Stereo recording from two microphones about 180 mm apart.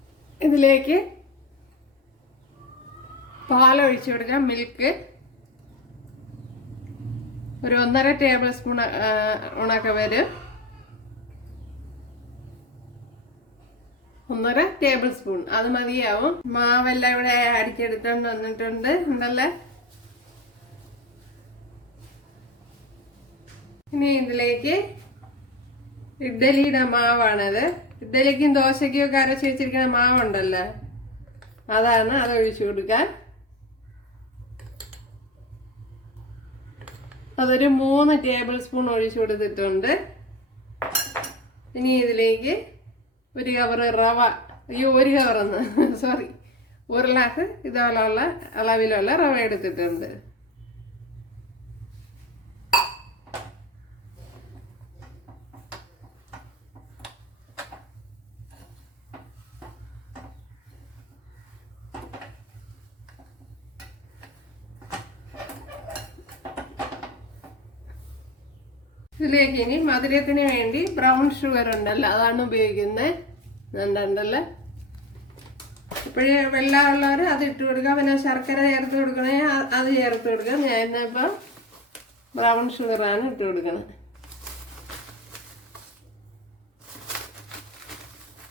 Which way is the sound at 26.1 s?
55° left (ahead or behind).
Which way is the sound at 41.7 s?
60° left (ahead or behind).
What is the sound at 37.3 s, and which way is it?
Speech, 40° left (ahead or behind).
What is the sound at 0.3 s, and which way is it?
A woman's voice, 45° left (ahead or behind).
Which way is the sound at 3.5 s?
60° left (ahead or behind).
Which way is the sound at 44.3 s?
45° left (ahead or behind).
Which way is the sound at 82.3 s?
35° left (ahead or behind).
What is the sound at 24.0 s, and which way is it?
A woman's voice, 65° left (ahead or behind).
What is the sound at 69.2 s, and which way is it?
A woman's voice, 65° left (ahead or behind).